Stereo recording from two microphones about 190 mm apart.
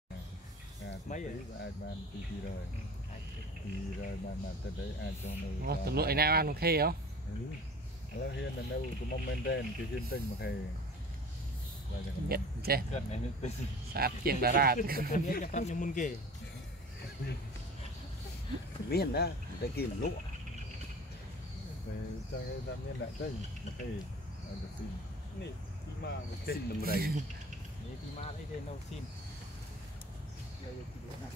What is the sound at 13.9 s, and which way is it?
Speech, 55° right (ahead or behind).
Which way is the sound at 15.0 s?
50° left (ahead or behind).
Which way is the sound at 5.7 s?
55° right (ahead or behind).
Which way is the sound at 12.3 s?
55° right (ahead or behind).